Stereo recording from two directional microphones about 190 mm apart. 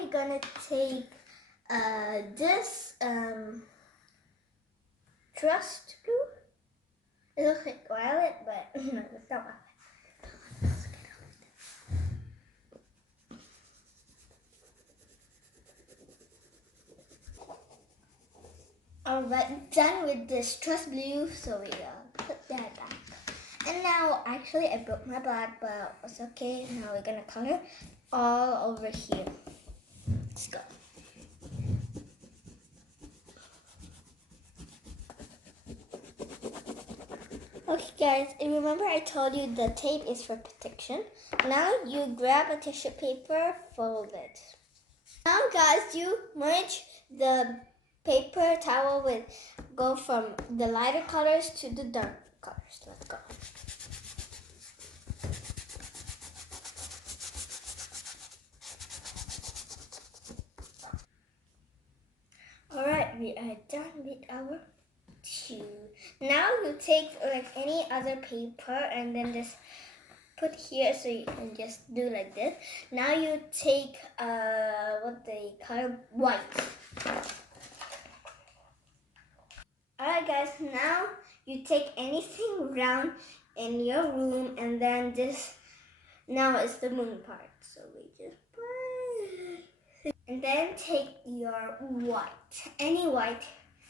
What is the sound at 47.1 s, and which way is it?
A woman's voice, 15° right (ahead or behind).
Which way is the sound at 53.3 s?
5° left (ahead or behind).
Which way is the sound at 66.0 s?
20° right (ahead or behind).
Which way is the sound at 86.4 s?
15° right (ahead or behind).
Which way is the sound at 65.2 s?
20° right (ahead or behind).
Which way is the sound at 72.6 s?
25° right (ahead or behind).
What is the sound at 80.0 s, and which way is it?
A woman's voice, 10° right (ahead or behind).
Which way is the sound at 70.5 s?
20° right (ahead or behind).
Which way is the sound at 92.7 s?
15° right (ahead or behind).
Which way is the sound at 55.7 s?
Centre (ahead or behind).